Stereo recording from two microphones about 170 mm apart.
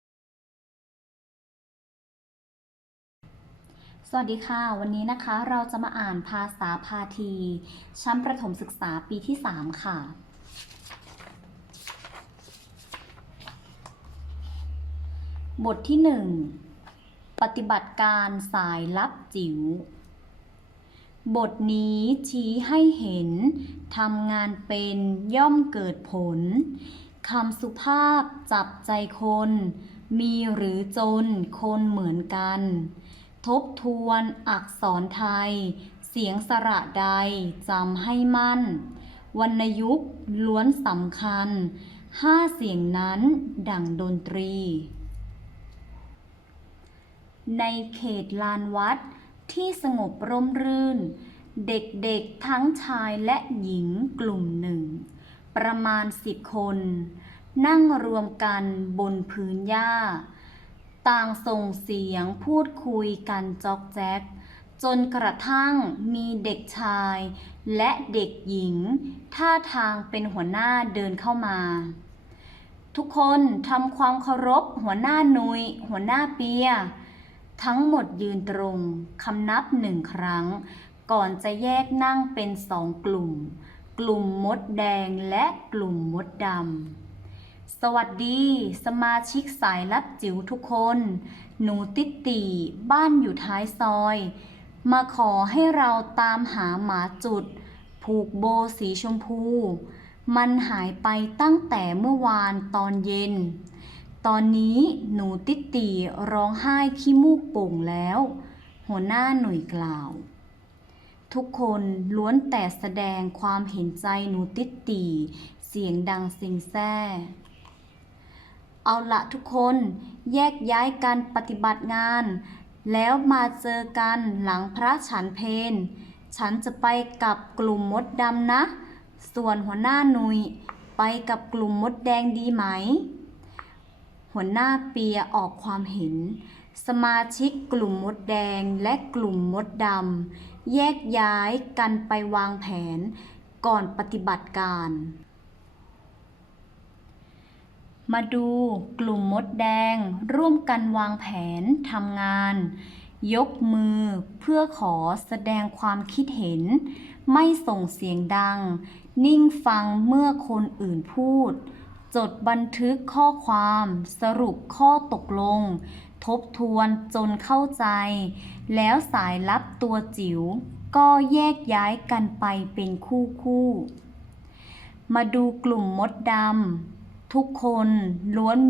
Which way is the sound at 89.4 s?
20° right (ahead or behind).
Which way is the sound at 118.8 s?
20° right (ahead or behind).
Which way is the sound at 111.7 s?
20° right (ahead or behind).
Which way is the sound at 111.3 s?
20° right (ahead or behind).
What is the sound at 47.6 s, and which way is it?
A woman's voice, 20° right (ahead or behind).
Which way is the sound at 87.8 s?
15° right (ahead or behind).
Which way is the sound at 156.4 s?
10° right (ahead or behind).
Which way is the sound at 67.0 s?
15° right (ahead or behind).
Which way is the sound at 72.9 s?
15° right (ahead or behind).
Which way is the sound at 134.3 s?
15° right (ahead or behind).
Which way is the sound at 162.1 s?
10° right (ahead or behind).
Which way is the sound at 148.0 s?
Centre (ahead or behind).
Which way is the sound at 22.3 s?
30° right (ahead or behind).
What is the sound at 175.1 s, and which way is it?
A woman's voice, 15° right (ahead or behind).